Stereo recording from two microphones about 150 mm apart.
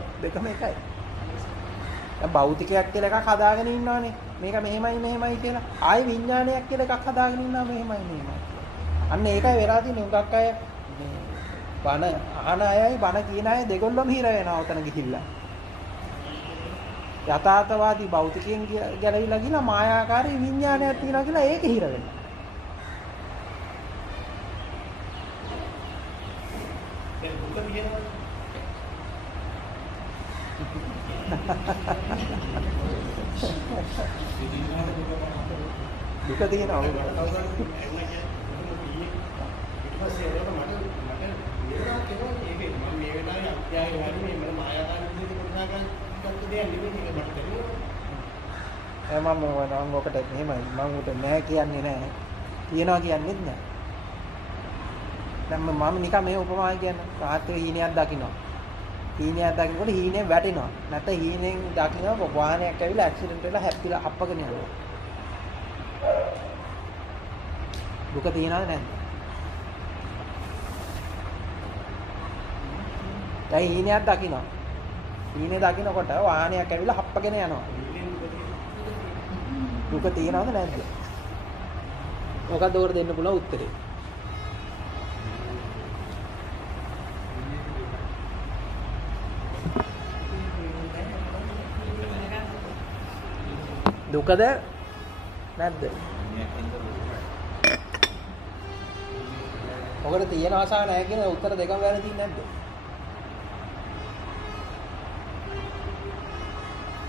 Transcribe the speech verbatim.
දෙකම එකයි. දැන් භෞතිකයක් කියලා එකක් හදාගෙන ඉන්නවනේ. මේක මෙහෙමයි මෙහෙමයි කියලා. ආයි විඥානයක් කියලා එකක් හදාගෙන ඉන්නවා මෙහෙමයි මෙහෙමයි. අන්න ඒකයි වෙලා තියෙන්නේ. උඟක් අය මේ බණ අහන අයයි බණ කියන අය දෙගොල්ලම හිර වෙනවා උතන ගිහිල්ලා. යථාර්ථවාදී භෞතිකයෙන් ගැලවිලා ගිහලා මායාකාරී විඥානයක් තියෙනවා කියලා ඒක හිර වෙනවා. දැන් දුක තියෙනවා. දුක තියෙනවා. මම මම ඔකට මෙහෙමයි මම උට නෑ කියන්නේ නෑ තියනවා කියන්නේත් නෑ. දැන් මම නිකන් මේ උපමාවක් කියන්න. කාර්යය හීනයක් දකින්නවා. හීනයක් දකින්නකොට හීනේ වැටෙනවා. නැත්නම් හීනෙන් දකින්න වාහනයක් ඇවිල්ලා ඇක්සිඩන්ට් වෙලා හැප්පිලා හප්පගෙන යනවා. දුක තියනවද නැද්ද? දැන් හීනයක් දකින්නවා. හීනේ දකින්නකොට වාහනයක් ඇවිල්ලා හප්පගෙන යනවා. දුක තියනවද නැද්ද? මොකක්ද උකට දෙන්න පුළුවන් උත්තරේ? දුකද නැද්ද? ඔකට තියෙන ආසාව නැහැ කියන උත්තර දෙකම වැරදි නැද්ද?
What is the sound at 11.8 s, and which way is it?
A man's voice, 30° right (ahead or behind).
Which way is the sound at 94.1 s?
15° right (ahead or behind).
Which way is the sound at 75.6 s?
20° right (ahead or behind).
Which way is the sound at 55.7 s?
20° right (ahead or behind).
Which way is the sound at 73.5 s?
20° right (ahead or behind).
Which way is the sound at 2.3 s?
20° right (ahead or behind).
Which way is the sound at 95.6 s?
20° right (ahead or behind).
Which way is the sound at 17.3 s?
20° right (ahead or behind).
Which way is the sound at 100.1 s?
30° right (ahead or behind).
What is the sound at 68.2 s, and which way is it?
Speech, 20° right (ahead or behind).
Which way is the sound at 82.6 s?
30° right (ahead or behind).